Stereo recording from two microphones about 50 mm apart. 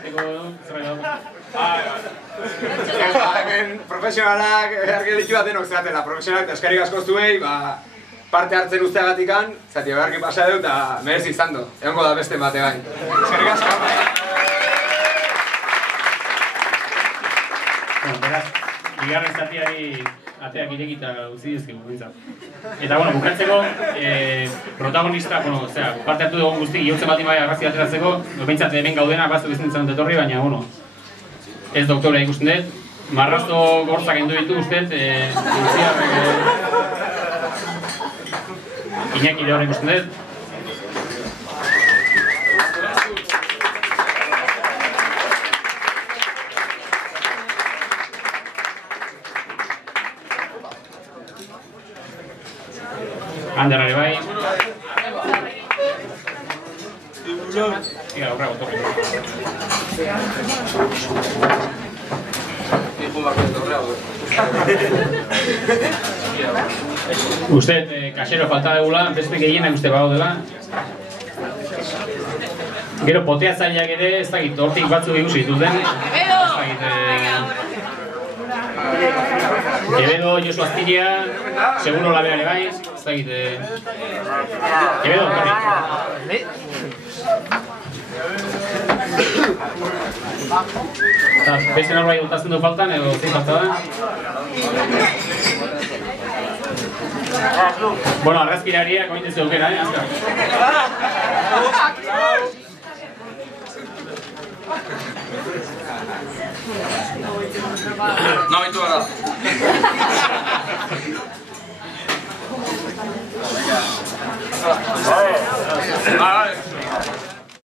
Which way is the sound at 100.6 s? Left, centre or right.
Centre.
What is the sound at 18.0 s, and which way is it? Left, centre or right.
Speech, left.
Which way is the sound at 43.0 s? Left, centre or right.
Left.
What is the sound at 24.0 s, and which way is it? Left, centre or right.
A man's voice, centre.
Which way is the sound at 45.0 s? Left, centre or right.
Left.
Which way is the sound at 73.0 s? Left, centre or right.
Left.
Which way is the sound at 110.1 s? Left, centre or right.
Centre.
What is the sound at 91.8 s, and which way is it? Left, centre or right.
Speech, left.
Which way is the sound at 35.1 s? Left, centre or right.
Left.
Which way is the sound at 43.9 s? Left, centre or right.
Centre.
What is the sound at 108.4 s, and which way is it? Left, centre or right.
Speech, centre.